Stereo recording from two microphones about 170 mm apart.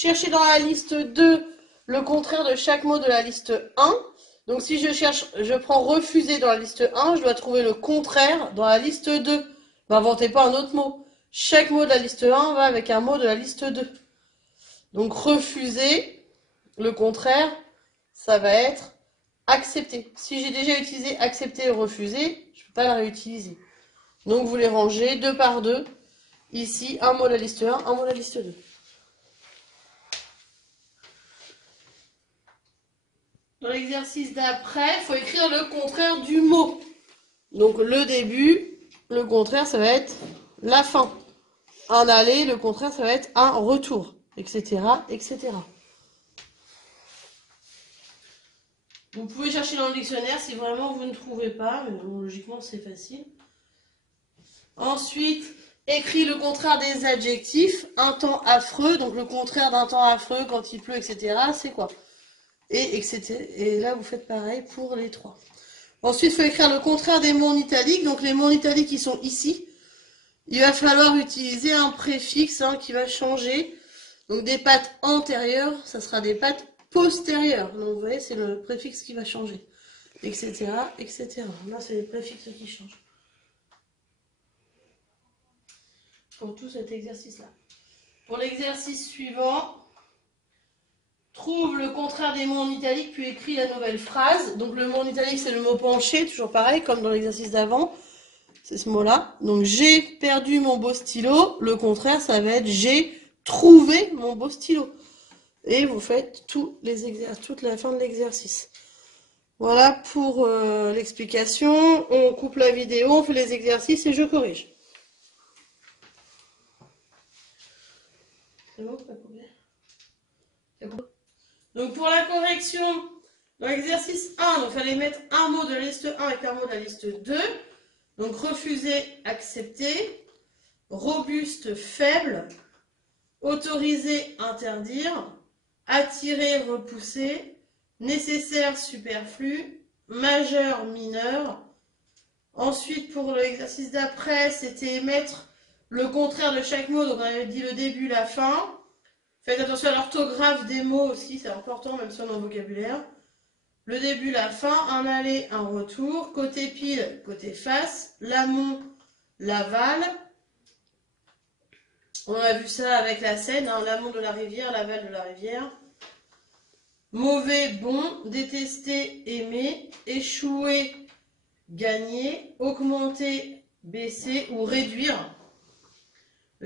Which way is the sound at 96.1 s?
50° right (ahead or behind).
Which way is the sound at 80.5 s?
60° right (ahead or behind).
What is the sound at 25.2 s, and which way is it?
A woman's voice, centre (ahead or behind).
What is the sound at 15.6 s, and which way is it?
A woman's voice, 30° right (ahead or behind).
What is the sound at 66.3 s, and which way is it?
A woman's voice, 55° right (ahead or behind).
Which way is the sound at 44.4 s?
35° right (ahead or behind).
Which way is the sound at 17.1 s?
25° right (ahead or behind).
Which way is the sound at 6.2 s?
25° right (ahead or behind).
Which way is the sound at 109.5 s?
50° right (ahead or behind).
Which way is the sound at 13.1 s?
30° right (ahead or behind).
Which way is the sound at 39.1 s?
35° right (ahead or behind).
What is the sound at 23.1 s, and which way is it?
A man's voice, 25° right (ahead or behind).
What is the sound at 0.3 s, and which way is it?
A woman's voice, 35° right (ahead or behind).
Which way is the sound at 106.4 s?
55° right (ahead or behind).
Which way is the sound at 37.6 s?
50° right (ahead or behind).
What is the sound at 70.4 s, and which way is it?
A woman's voice, 60° right (ahead or behind).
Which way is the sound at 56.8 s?
60° right (ahead or behind).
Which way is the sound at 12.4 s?
5° right (ahead or behind).